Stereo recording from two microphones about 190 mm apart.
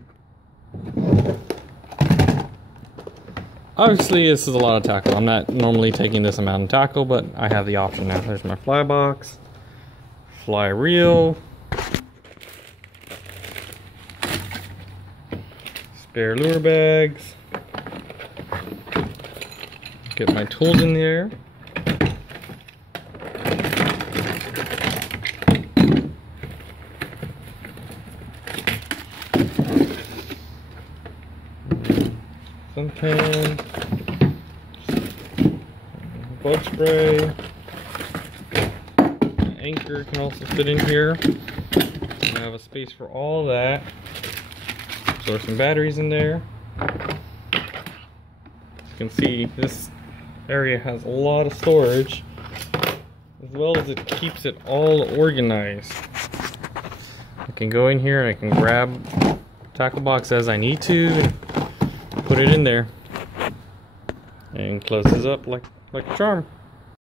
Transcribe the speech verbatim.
Obviously, this is a lot of tackle. I'm not normally taking this amount of tackle, but I have the option now. There's my fly box, fly reel, spare lure bags, get my tools in there. Suntan, bug spray, an anchor can also fit in here. I have a space for all that. So there's some batteries in there. As you can see, this area has a lot of storage, as well as it keeps it all organized. I can go in here and I can grab tackle box as I need to and put it in there, and closes up like like a charm.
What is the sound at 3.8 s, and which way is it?
Speech, 25° right (ahead or behind).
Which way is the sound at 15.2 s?
45° left (ahead or behind).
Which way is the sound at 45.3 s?
25° left (ahead or behind).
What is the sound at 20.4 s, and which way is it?
Speech, 25° left (ahead or behind).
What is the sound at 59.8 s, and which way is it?
Speech, 20° right (ahead or behind).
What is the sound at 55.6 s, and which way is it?
Speech, 5° left (ahead or behind).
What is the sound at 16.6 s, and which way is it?
Speech, 20° left (ahead or behind).